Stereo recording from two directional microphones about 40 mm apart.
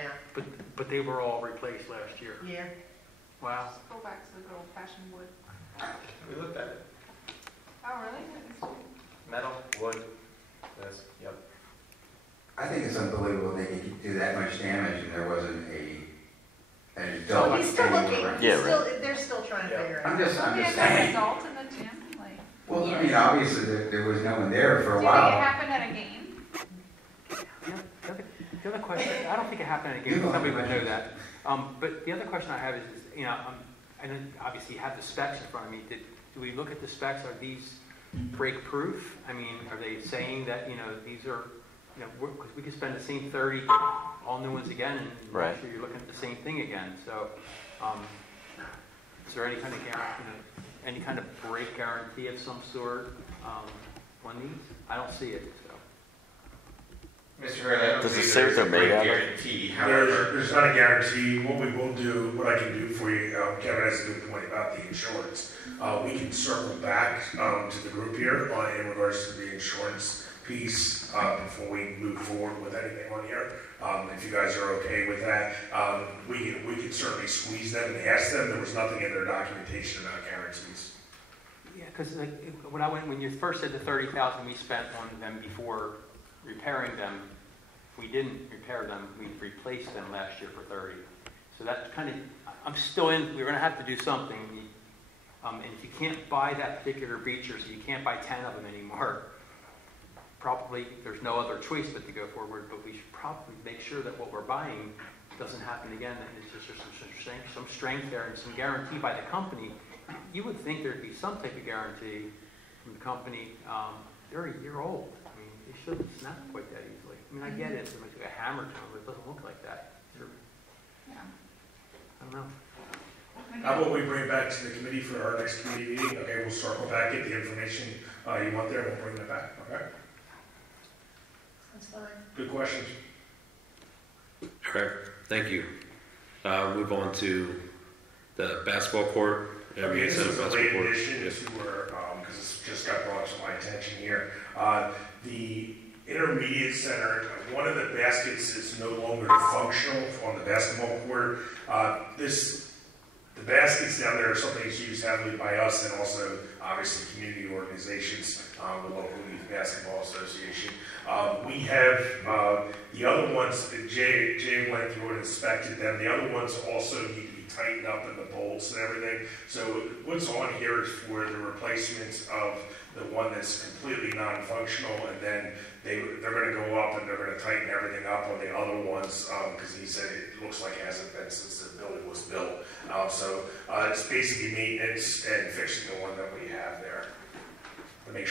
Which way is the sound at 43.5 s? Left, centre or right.
Left.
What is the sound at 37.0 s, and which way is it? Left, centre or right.
Speech, left.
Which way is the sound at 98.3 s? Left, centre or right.
Left.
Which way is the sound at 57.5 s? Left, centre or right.
Right.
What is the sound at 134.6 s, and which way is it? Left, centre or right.
A man's voice, centre.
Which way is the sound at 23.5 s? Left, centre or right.
Centre.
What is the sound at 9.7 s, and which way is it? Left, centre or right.
Speech, left.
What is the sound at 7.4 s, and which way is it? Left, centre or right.
Speech, centre.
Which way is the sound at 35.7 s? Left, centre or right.
Left.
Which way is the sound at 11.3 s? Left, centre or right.
Left.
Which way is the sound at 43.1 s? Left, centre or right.
Left.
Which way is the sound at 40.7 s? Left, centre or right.
Left.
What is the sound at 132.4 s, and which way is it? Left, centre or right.
A man's voice, centre.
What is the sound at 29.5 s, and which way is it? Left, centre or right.
Speech, left.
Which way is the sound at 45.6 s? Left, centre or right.
Left.